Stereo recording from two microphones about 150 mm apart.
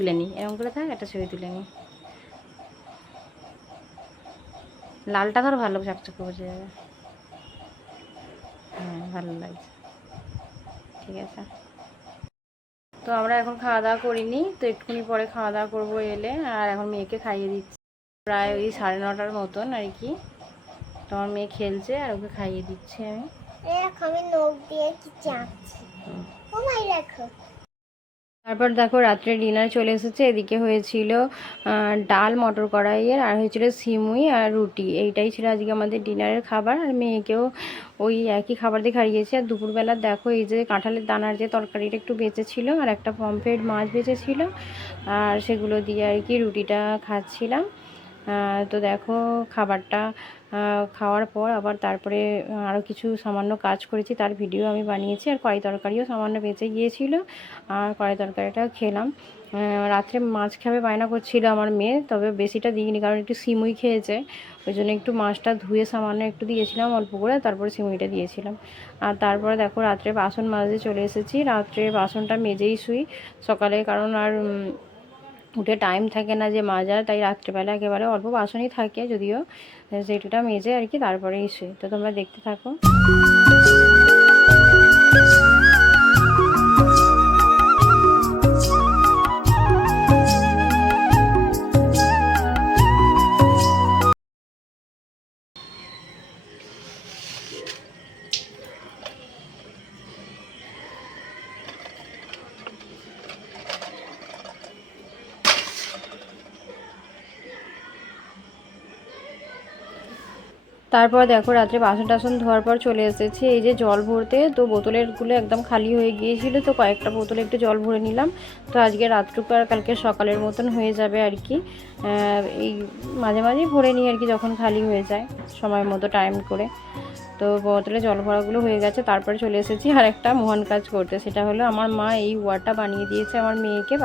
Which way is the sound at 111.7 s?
5° left (ahead or behind).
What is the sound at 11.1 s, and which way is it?
A woman's voice, 5° left (ahead or behind).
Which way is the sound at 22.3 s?
5° left (ahead or behind).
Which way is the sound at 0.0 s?
Centre (ahead or behind).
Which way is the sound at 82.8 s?
Centre (ahead or behind).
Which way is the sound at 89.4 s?
Centre (ahead or behind).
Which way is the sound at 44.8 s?
5° left (ahead or behind).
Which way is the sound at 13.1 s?
10° right (ahead or behind).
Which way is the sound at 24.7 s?
20° right (ahead or behind).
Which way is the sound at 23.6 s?
35° right (ahead or behind).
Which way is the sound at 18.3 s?
Centre (ahead or behind).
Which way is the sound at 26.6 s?
20° right (ahead or behind).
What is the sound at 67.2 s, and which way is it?
A woman's voice, 10° left (ahead or behind).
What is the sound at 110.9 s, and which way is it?
A woman's voice, 5° left (ahead or behind).